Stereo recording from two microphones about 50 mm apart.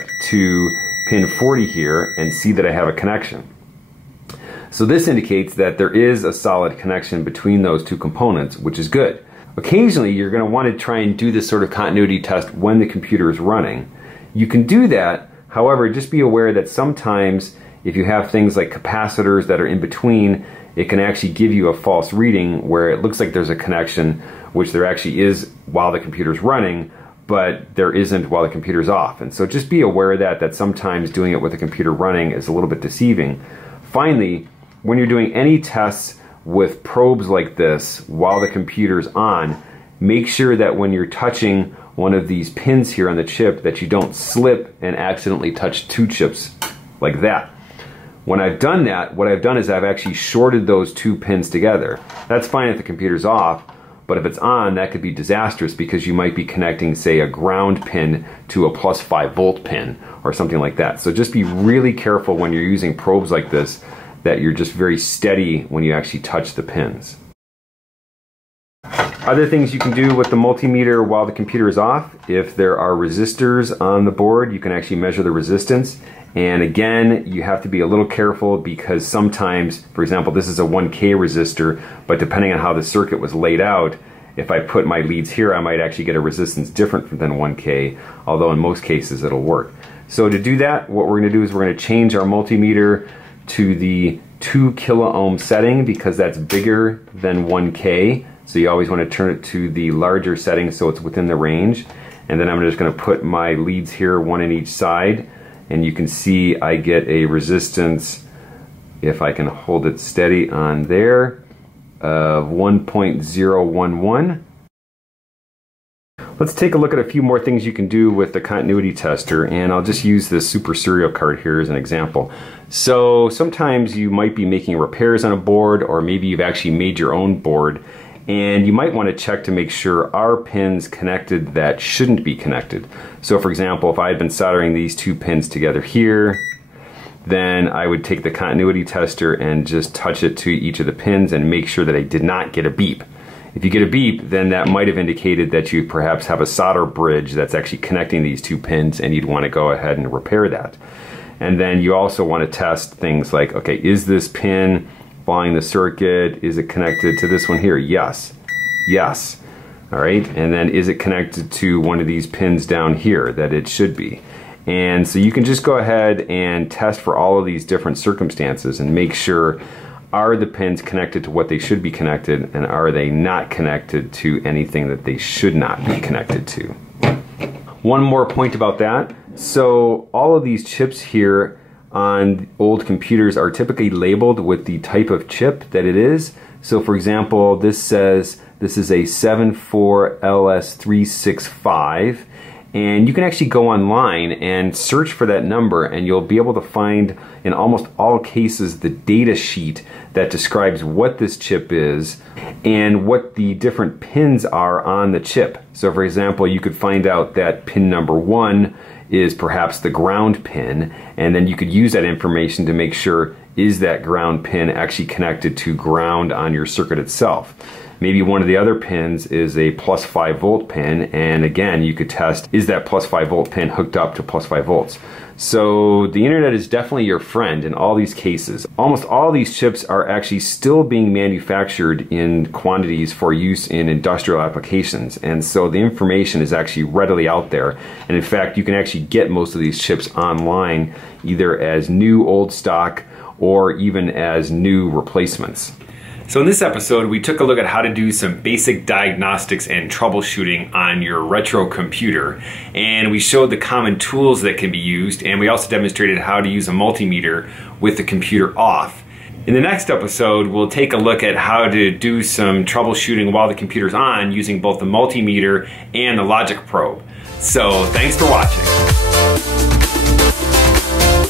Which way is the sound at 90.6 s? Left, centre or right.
Centre.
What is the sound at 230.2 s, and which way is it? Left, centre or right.
Speech, left.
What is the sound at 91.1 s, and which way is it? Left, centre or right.
Speech, left.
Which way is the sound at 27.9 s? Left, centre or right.
Left.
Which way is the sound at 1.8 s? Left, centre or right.
Centre.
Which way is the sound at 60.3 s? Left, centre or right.
Left.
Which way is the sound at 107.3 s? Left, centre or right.
Left.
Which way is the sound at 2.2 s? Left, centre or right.
Left.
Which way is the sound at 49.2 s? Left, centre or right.
Left.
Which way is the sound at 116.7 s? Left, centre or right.
Centre.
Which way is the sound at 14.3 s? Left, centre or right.
Left.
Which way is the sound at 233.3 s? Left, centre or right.
Centre.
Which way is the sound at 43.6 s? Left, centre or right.
Left.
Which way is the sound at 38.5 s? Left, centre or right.
Left.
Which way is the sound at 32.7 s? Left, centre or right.
Left.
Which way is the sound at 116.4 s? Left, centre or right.
Left.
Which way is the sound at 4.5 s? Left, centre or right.
Left.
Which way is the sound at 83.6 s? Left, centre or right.
Centre.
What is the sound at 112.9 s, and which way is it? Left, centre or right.
Speech, left.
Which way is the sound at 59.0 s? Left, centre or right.
Centre.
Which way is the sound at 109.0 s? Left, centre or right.
Left.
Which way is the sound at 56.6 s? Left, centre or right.
Centre.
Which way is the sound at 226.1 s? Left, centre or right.
Centre.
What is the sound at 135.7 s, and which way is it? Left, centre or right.
Speech, centre.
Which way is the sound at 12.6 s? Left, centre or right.
Left.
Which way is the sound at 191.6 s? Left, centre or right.
Centre.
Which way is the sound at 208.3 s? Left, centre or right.
Centre.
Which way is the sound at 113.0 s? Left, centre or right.
Left.